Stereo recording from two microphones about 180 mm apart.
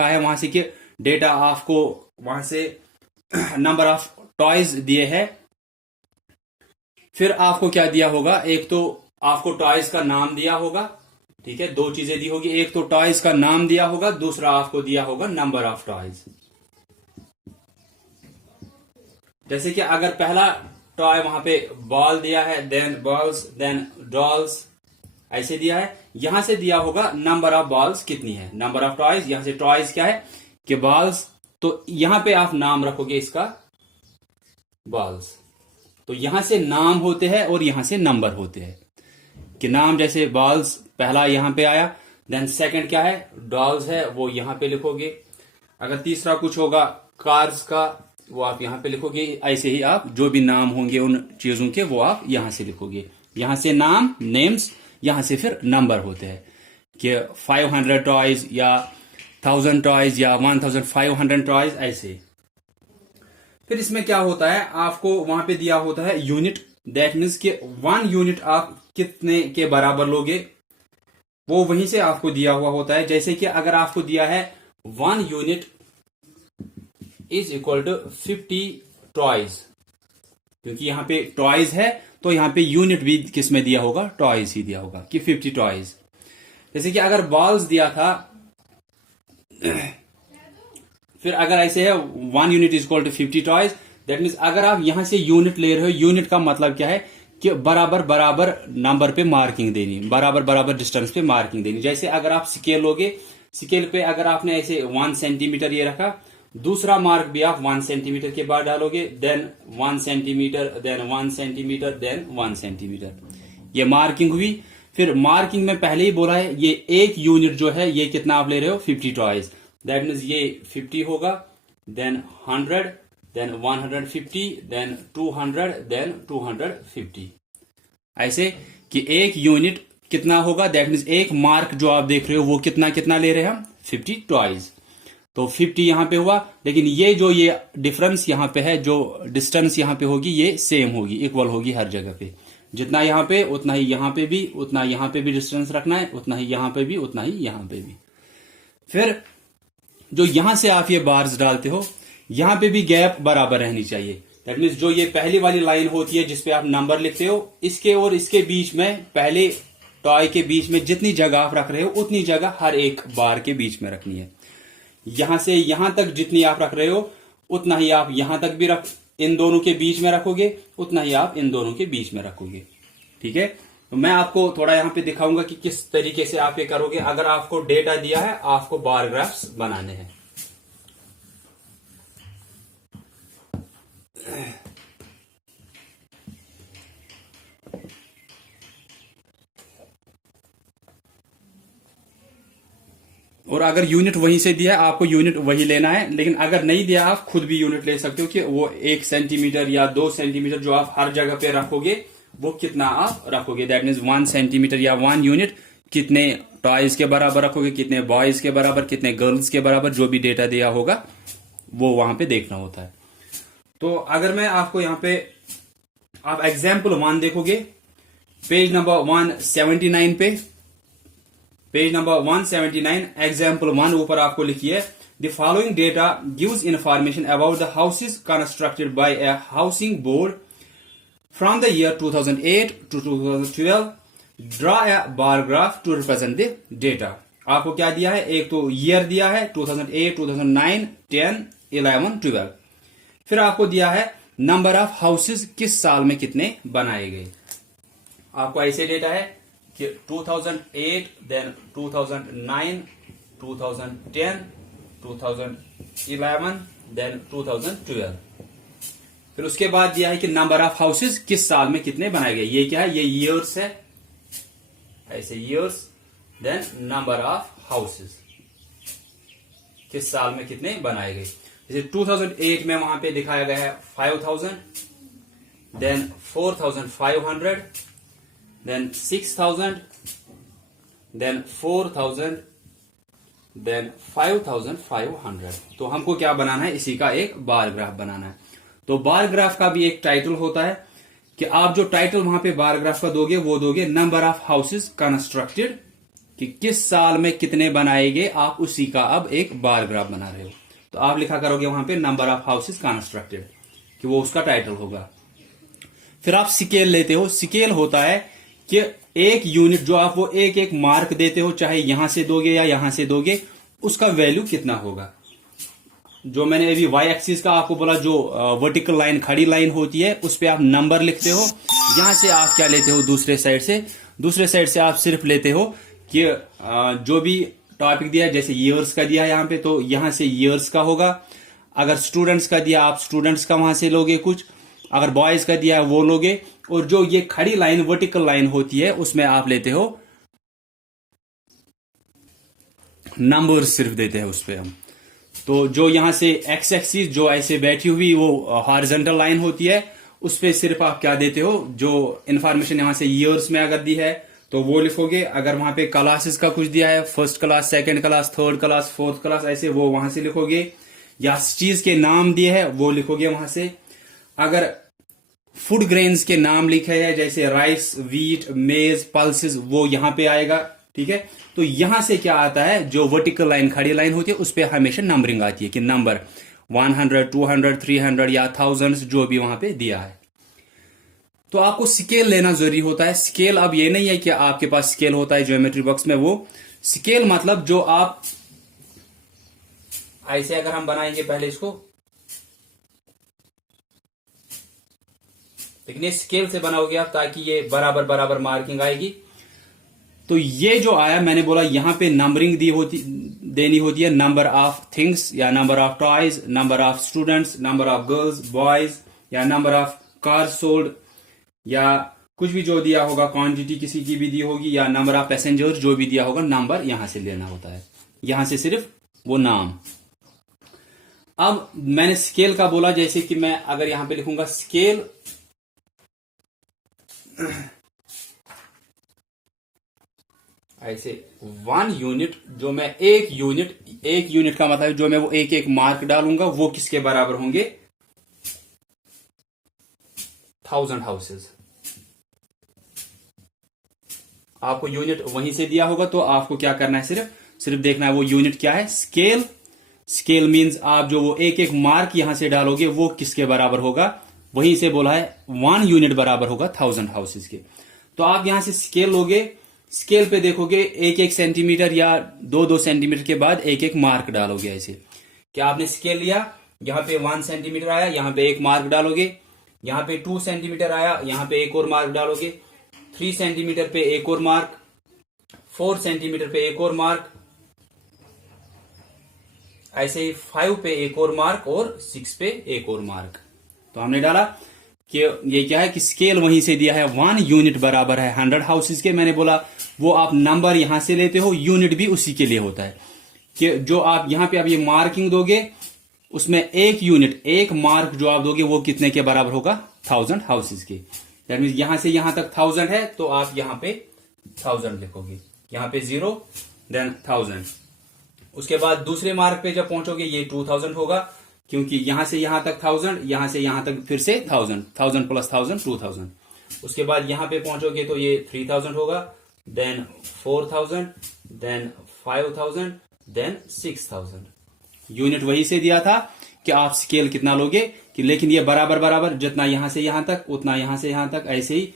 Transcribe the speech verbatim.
है वहां से कि डेटा आपको वहां से नंबर ऑफ टॉयज दिए है। फिर आपको क्या दिया होगा, एक तो आपको टॉयज का नाम दिया होगा, ठीक है, दो चीजें दी होगी, एक तो टॉयज का नाम दिया होगा, दूसरा आपको दिया होगा नंबर ऑफ टॉयज। जैसे कि अगर पहला टॉय वहां पे बॉल दिया है, देन बॉल्स, देन डॉल्स, ऐसे दिया है, यहां से दिया होगा नंबर ऑफ बॉल्स कितनी है, नंबर ऑफ टॉयज, यहां से टॉयज क्या है कि बॉल्स, तो यहां पे आप नाम रखोगे इसका बॉल्स। तो यहां से नाम होते हैं और यहां से नंबर होते हैं कि नाम जैसे बॉल्स पहला यहां पे आया, देन सेकंड क्या है डॉल्स है, वो यहां पे लिखोगे। अगर तीसरा कुछ होगा कार्स का, वो आप यहां पे लिखोगे। ऐसे ही आप जो भी नाम होंगे उन चीजों के वो आप यहां से लिखोगे। यहां से नाम नेम्स, यहां से फिर नंबर होते हैं कि फाइव हंड्रेड टॉयज या थाउजेंड टॉयज या one thousand five hundred toys ऐसे। फिर इसमें क्या होता है, आपको वहां पे दिया होता है यूनिट, दैट मीन्स कि वन यूनिट आप कितने के बराबर लोगे, वो वहीं से आपको दिया हुआ होता है। जैसे कि अगर आपको दिया है one unit is equal to fifty toys, क्योंकि यहां पे टॉयज है तो यहां पे यूनिट भी किस में दिया होगा, टॉयज ही दिया होगा कि फिफ्टी टॉयज। जैसे कि अगर बॉल्स दिया था, फिर अगर ऐसे है one unit is equal to fifty toys, that means अगर आप यहां से यूनिट ले रहे हो, यूनिट का मतलब क्या है कि बराबर बराबर नंबर पे मार्किंग देनी, बराबर बराबर डिस्टेंस पे मार्किंग देनी। जैसे अगर आप स्केल लोगे, स्केल पे अगर आपने ऐसे वन सेंटीमीटर ये रखा, दूसरा मार्क भी आप वन सेंटीमीटर के बाद डालोगे, then one centimetre, then one centimetre, then one centimetre, ये मार्किंग हुई। फिर मार्किंग में पहले ही बोला है ये एक यूनिट जो है ये कितना आप ले रहे हो, फिफ्टी टॉयज, दैट मीन्स ये फिफ्टी होगा, then hundred, then one hundred fifty, then two hundred, then two hundred fifty. ऐसे कि एक यूनिट कितना होगा, दैट मीन्स एक मार्क जो आप देख रहे हो वो कितना कितना ले रहे हैं हम, फिफ्टी टॉयज। तो फिफ्टी यहां पे हुआ, लेकिन ये जो ये डिफरेंस यहां पे है, जो डिस्टेंस यहां पे होगी ये सेम होगी, इक्वल होगी हर जगह पे। जितना यहां पे उतना ही यहां पे भी, उतना यहां पे भी डिस्टेंस रखना है, उतना ही यहां पे भी, उतना ही यहां पे भी। फिर जो यहां से आप ये बार्स डालते हो, यहां पे भी गैप बराबर रहनी चाहिए। दैट मीन्स जो ये पहली वाली लाइन होती है जिसपे आप नंबर लिखते हो, इसके और इसके बीच में, पहले टॉय के बीच में जितनी जगह आप रख रहे हो उतनी जगह हर एक बार के बीच में रखनी है। यहां से यहां तक जितनी आप रख रहे हो उतना ही आप यहां तक भी रख, इन दोनों के बीच में रखोगे, उतना ही आप इन दोनों के बीच में रखोगे। ठीक है, तो मैं आपको थोड़ा यहां पे दिखाऊंगा कि किस तरीके से आप ये करोगे अगर आपको डेटा दिया है, आपको बार ग्राफ्स बनाने हैं। और अगर यूनिट वहीं से दिया है, आपको यूनिट वही लेना है, लेकिन अगर नहीं दिया आप खुद भी यूनिट ले सकते हो कि वो एक सेंटीमीटर या दो सेंटीमीटर जो आप हर जगह पे रखोगे वो कितना आप रखोगे। दैट मीन्स वन सेंटीमीटर या वन यूनिट कितने टॉयज के बराबर रखोगे, कितने बॉयज के बराबर, कितने गर्ल्स के बराबर, जो भी डेटा दिया होगा वो वहां पे देखना होता है। तो अगर मैं आपको यहाँ पे आप एग्जाम्पल वन देखोगे page number one seventy nine पे, page number one seventy nine example one ऊपर आपको लिखिए the following data gives information about the houses constructed by A housing board from the year two thousand eight to two thousand twelve. Draw a bar graph to represent the data. आपको क्या दिया है, एक तो year दिया है two thousand eight, two thousand nine, ten, eleven, twelve. फिर आपको दिया है नंबर ऑफ हाउसेज किस साल में कितने बनाए गए। आपको ऐसे डेटा है कि two thousand eight, then two thousand nine, two thousand ten, two thousand eleven, then two thousand twelve. फिर उसके बाद दिया है कि नंबर ऑफ हाउसेज किस साल में कितने बनाए गए। ये क्या है, ये ईयर्स है, ऐसे years, then number of houses किस साल में कितने बनाए गए। जैसे टू थाउजेंड एट में वहां पे दिखाया गया है five thousand, then four thousand five hundred, then six thousand, then four thousand, then five thousand five hundred. तो हमको क्या बनाना है, इसी का एक बार ग्राफ बनाना है। तो बार ग्राफ का भी एक टाइटल होता है कि आप जो टाइटल वहां पे बार ग्राफ का दोगे वो दोगे नंबर ऑफ हाउसेस कंस्ट्रक्टेड, कि किस साल में कितने बनाए गए, आप उसी का अब एक बार ग्राफ बना रहे हो। तो आप लिखा करोगे वहां पे नंबर ऑफ हाउसेस कंस्ट्रक्टेड, कि वो उसका टाइटल होगा। फिर आप स्केल लेते हो। स्केल होता है कि एक यूनिट जो आप वो एक एक मार्क देते हो, चाहे यहां से दोगे या यहां से दोगे, उसका वैल्यू कितना होगा। जो मैंने अभी वाई एक्सिस का आपको बोला, जो वर्टिकल लाइन खड़ी लाइन होती है, उस पे आप नंबर लिखते हो। यहां से आप क्या लेते हो, दूसरे साइड से दूसरे साइड से आप सिर्फ लेते हो कि जो भी टॉपिक दिया है, जैसे ईयर्स का दिया है यहां पे, तो यहां से ईयर्स का होगा। अगर स्टूडेंट्स का दिया, आप स्टूडेंट्स का वहां से लोगे कुछ। अगर बॉयज का दिया है वो लोगे। और जो ये खड़ी लाइन वर्टिकल लाइन होती है, उसमें आप लेते हो नंबर, सिर्फ देते हैं उस पे हम। तो जो यहां से एक्स एक्सिस जो ऐसे बैठी हुई वो हॉरिजॉन्टल लाइन होती है, उस पे सिर्फ आप क्या देते हो, जो इंफॉर्मेशन यहां से ईयर्स में अगर दी है तो वो लिखोगे। अगर वहां पे क्लासेस का कुछ दिया है, first class, second class, third class, fourth class, ऐसे वो वहां से लिखोगे। या चीज के नाम दिए है वो लिखोगे वहां से। अगर फूड ग्रेन्स के नाम लिखे हैं, जैसे राइस, वीट, मेज, पल्सेस, वो यहां पे आएगा। ठीक है, तो यहां से क्या आता है, जो वर्टिकल लाइन खड़ी लाइन होती है, उस पे हमेशा नंबरिंग आती है कि number one hundred, two hundred, three hundred या थाउजेंड्स, जो भी वहां पे दिया है। तो आपको स्केल लेना जरूरी होता है। स्केल अब ये नहीं है कि आपके पास स्केल होता है ज्योमेट्री बॉक्स में, वो स्केल मतलब जो आप ऐसे अगर हम बनाएंगे पहले इसको, लेकिन ये स्केल से बनाओगे आप, ताकि ये बराबर बराबर मार्किंग आएगी। तो ये जो आया, मैंने बोला यहां पे नंबरिंग दी होती देनी होती है, नंबर ऑफ थिंग्स या number of toys, number of students, number of girls, boys, या नंबर ऑफ कार्स सोल्ड, या कुछ भी जो दिया होगा, क्वांटिटी किसी की भी दी होगी, या नंबर ऑफ पैसेंजर्स, जो भी दिया होगा, नंबर यहां से लेना होता है। यहां से सिर्फ वो नाम। अब मैंने स्केल का बोला, जैसे कि मैं अगर यहां पे लिखूंगा स्केल, ऐसे वन यूनिट, जो मैं एक यूनिट एक यूनिट का मतलब जो मैं वो एक एक मार्क डालूंगा, वो किसके बराबर होंगे, थाउजेंड हाउसेस। आपको यूनिट वहीं से दिया होगा, तो आपको क्या करना है, सिर्फ सिर्फ देखना है वो यूनिट क्या है। स्केल स्केल मींस आप जो वो एक एक मार्क यहां से डालोगे, वो किसके बराबर होगा, वहीं से बोला है वन यूनिट बराबर होगा थाउजेंड हाउसेस के। तो आप यहां से स्केल लोगे, स्केल पे देखोगे एक एक सेंटीमीटर या दो दो सेंटीमीटर के बाद एक एक मार्क डालोगे। ऐसे कि आपने स्केल लिया, यहां पे वन सेंटीमीटर आया, यहां पे एक मार्क डालोगे, यहां पे टू सेंटीमीटर आया, यहां पे एक और मार्क डालोगे, थ्री सेंटीमीटर पे एक और मार्क, फोर सेंटीमीटर पे एक और मार्क, ऐसे ही फाइव पे एक और मार्क और सिक्स पे एक और मार्क। तो हमने डाला कि ये क्या है कि स्केल वहीं से दिया है, वन यूनिट बराबर है हंड्रेड हाउसेस के। मैंने बोला वो आप नंबर यहां से लेते हो, यूनिट भी उसी के लिए होता है कि जो आप यहां पे अब ये मार्किंग दोगे, उसमें एक यूनिट, एक मार्क जो आप दोगे, वो कितने के बराबर होगा, थाउजेंड हाउसेस के। दैट मींस यहां से यहां तक थाउजेंड है, तो आप यहां पे थाउजेंड लिखोगे, यहां पे जीरो, देन थाउजेंड। उसके बाद दूसरे मार्क पे जब पहुंचोगे, ये टू थाउजेंड होगा, क्योंकि यहां से यहां तक थाउजेंड, यहां से यहां तक फिर से thousand, thousand plus thousand, two thousand. उसके बाद यहां पे पहुंचोगे तो ये थ्री थाउजेंड होगा, then four thousand, then five thousand, then six thousand. Unit वही से दिया था कि आप स्केल कितना लोगे, कि लेकिन ये बराबर बराबर, जितना यहां से यहां तक उतना यहां से यहां तक, ऐसे ही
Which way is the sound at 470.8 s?
10° right (ahead or behind).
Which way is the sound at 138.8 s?
40° right (ahead or behind).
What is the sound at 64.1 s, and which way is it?
Speech, 35° right (ahead or behind).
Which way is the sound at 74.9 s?
35° right (ahead or behind).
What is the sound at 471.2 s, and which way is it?
Speech, 35° right (ahead or behind).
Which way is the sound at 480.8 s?
35° right (ahead or behind).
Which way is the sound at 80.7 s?
30° right (ahead or behind).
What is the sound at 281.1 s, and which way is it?
Speech, 40° right (ahead or behind).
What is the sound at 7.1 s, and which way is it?
Speech, 45° right (ahead or behind).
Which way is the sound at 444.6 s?
20° right (ahead or behind).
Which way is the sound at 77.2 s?
30° right (ahead or behind).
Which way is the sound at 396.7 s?
30° right (ahead or behind).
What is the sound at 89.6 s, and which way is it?
Speech, 45° right (ahead or behind).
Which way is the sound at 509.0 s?
35° right (ahead or behind).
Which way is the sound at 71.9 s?
45° right (ahead or behind).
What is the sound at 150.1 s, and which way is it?
A man's voice, 35° right (ahead or behind).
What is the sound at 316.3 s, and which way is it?
Speech, 35° right (ahead or behind).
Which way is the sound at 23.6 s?
40° right (ahead or behind).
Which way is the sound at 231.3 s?
45° right (ahead or behind).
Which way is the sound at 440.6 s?
30° right (ahead or behind).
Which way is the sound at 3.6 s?
45° right (ahead or behind).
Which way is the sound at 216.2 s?
45° right (ahead or behind).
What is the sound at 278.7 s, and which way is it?
Speech, 40° right (ahead or behind).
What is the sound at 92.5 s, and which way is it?
Speech, 45° right (ahead or behind).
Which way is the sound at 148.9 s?
45° right (ahead or behind).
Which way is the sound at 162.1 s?
40° right (ahead or behind).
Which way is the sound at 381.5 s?
50° right (ahead or behind).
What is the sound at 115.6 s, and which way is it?
Speech, 40° right (ahead or behind).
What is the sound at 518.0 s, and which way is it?
Speech, 35° right (ahead or behind).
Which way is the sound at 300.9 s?
45° right (ahead or behind).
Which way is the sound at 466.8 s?
30° right (ahead or behind).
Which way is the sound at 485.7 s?
45° right (ahead or behind).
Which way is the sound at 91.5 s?
40° right (ahead or behind).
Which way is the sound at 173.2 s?
50° right (ahead or behind).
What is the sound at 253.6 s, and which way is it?
Speech, 35° right (ahead or behind).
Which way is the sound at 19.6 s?
45° right (ahead or behind).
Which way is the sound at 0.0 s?
45° right (ahead or behind).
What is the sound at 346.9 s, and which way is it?
A man's voice, 45° right (ahead or behind).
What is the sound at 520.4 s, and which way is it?
Speech, 35° right (ahead or behind).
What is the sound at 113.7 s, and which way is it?
Speech, 45° right (ahead or behind).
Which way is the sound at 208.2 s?
55° right (ahead or behind).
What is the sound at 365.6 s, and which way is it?
A man's voice, 50° right (ahead or behind).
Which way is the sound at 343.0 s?
60° right (ahead or behind).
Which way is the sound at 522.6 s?
35° right (ahead or behind).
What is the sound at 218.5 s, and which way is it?
Speech, 40° right (ahead or behind).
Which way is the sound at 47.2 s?
25° right (ahead or behind).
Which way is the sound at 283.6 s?
35° right (ahead or behind).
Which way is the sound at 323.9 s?
45° right (ahead or behind).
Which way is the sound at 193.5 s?
50° right (ahead or behind).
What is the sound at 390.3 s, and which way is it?
A man's voice, 10° right (ahead or behind).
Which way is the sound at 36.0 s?
30° right (ahead or behind).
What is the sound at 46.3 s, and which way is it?
Speech, 45° right (ahead or behind).